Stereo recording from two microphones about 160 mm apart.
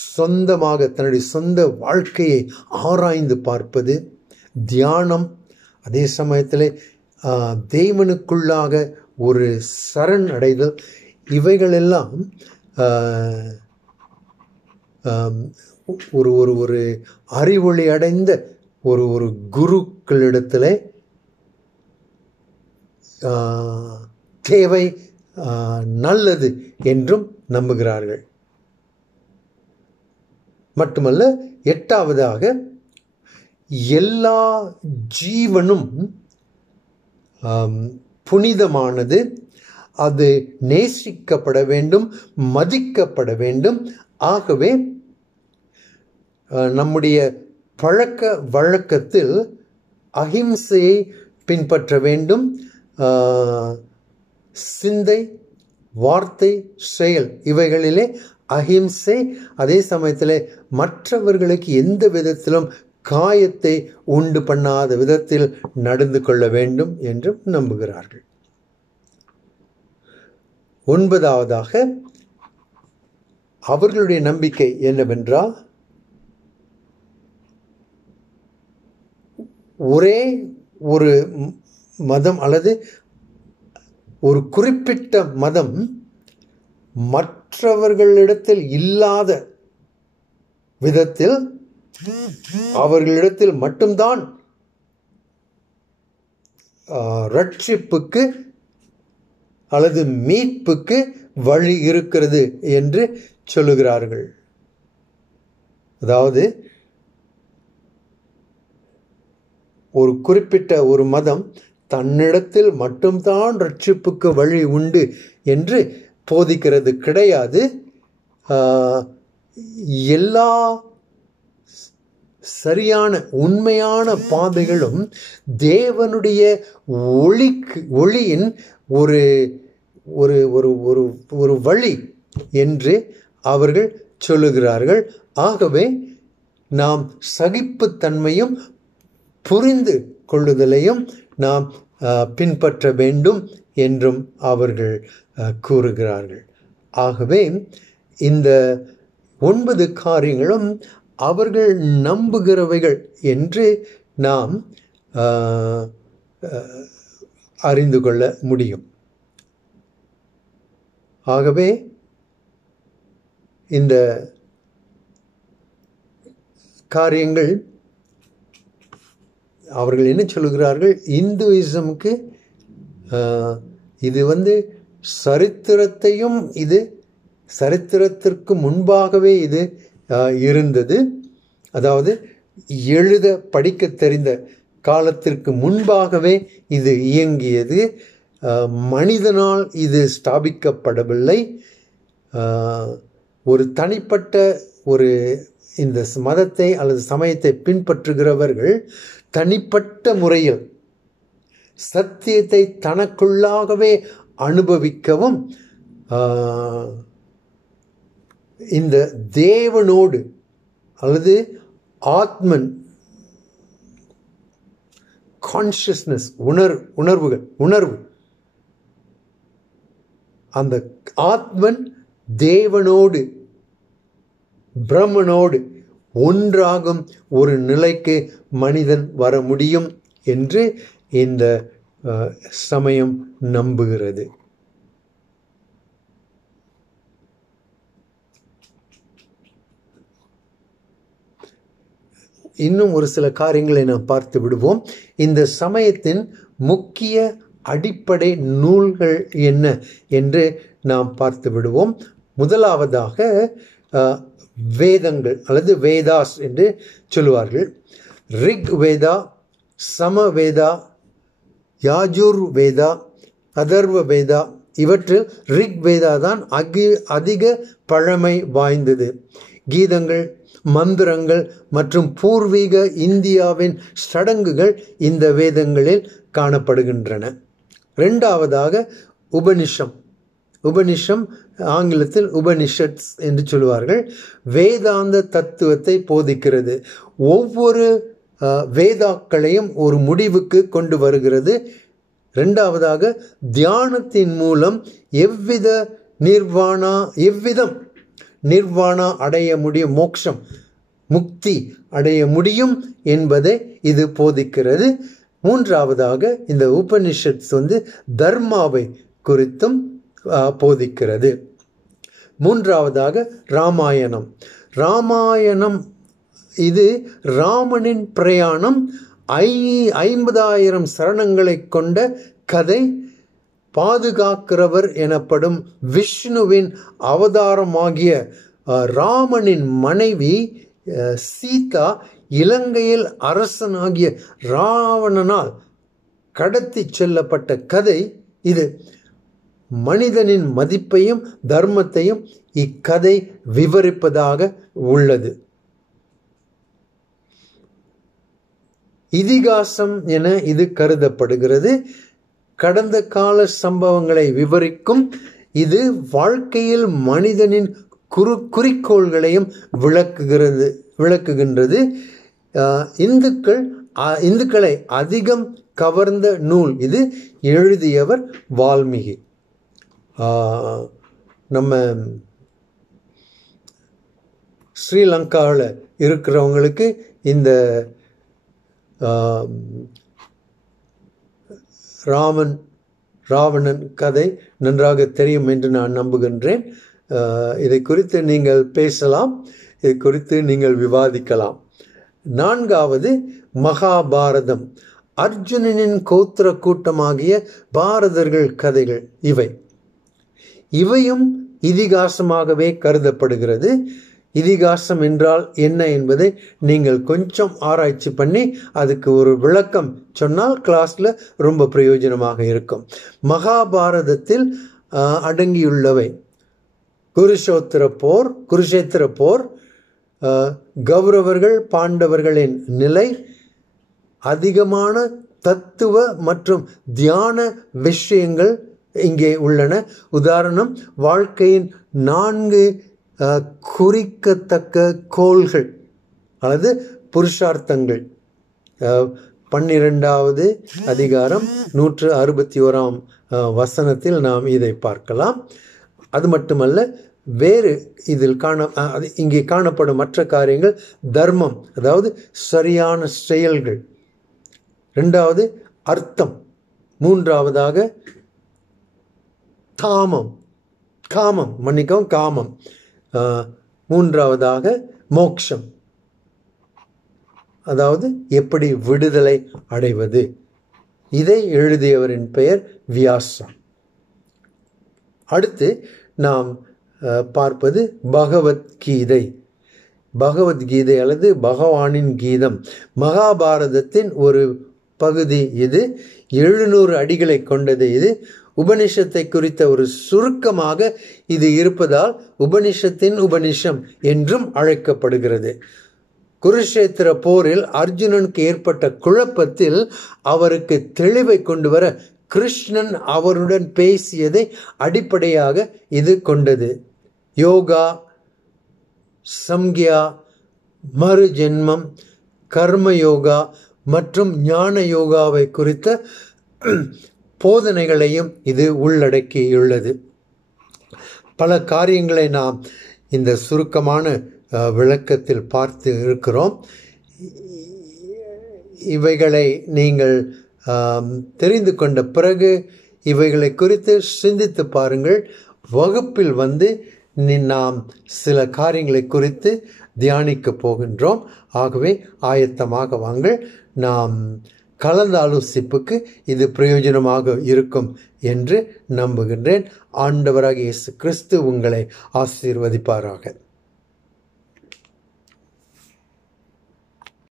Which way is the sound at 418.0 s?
15° left (ahead or behind).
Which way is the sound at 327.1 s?
15° left (ahead or behind).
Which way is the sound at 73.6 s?
15° left (ahead or behind).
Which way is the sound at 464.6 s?
15° left (ahead or behind).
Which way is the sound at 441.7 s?
15° left (ahead or behind).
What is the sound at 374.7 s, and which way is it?
A man's voice, 20° left (ahead or behind).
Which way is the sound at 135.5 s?
15° left (ahead or behind).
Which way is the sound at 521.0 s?
10° left (ahead or behind).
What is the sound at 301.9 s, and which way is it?
A man's voice, 15° left (ahead or behind).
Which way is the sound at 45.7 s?
15° left (ahead or behind).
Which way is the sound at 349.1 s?
15° left (ahead or behind).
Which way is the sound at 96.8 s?
20° left (ahead or behind).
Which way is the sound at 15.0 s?
20° left (ahead or behind).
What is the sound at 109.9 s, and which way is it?
Speech, 15° left (ahead or behind).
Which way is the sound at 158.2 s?
15° left (ahead or behind).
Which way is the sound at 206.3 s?
25° right (ahead or behind).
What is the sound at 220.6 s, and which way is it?
A man's voice, 15° left (ahead or behind).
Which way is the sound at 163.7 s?
15° left (ahead or behind).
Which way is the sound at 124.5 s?
15° left (ahead or behind).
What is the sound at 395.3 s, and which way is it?
A man's voice, 15° left (ahead or behind).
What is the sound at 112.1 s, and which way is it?
A man's voice, 15° left (ahead or behind).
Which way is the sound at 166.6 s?
15° left (ahead or behind).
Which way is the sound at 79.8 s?
20° left (ahead or behind).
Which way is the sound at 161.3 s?
15° left (ahead or behind).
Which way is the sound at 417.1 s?
20° left (ahead or behind).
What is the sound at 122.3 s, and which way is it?
Speech, 15° left (ahead or behind).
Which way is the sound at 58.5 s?
15° left (ahead or behind).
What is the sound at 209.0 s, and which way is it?
A man's voice, 15° left (ahead or behind).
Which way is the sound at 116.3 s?
20° left (ahead or behind).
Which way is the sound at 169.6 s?
15° left (ahead or behind).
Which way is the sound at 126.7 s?
25° right (ahead or behind).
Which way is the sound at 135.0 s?
25° right (ahead or behind).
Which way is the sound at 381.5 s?
15° left (ahead or behind).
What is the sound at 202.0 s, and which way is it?
Speech, 15° left (ahead or behind).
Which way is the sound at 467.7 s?
15° left (ahead or behind).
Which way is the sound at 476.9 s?
15° left (ahead or behind).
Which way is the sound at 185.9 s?
15° left (ahead or behind).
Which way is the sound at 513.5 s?
15° left (ahead or behind).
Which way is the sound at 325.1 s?
15° left (ahead or behind).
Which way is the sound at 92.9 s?
15° left (ahead or behind).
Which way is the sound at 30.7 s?
15° left (ahead or behind).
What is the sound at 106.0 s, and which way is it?
Speech, 15° left (ahead or behind).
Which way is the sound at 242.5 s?
15° left (ahead or behind).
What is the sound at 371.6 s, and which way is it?
A man's voice, 15° left (ahead or behind).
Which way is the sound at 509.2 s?
15° left (ahead or behind).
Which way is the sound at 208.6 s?
20° left (ahead or behind).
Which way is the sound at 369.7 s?
15° left (ahead or behind).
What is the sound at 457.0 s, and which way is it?
Speech, 15° left (ahead or behind).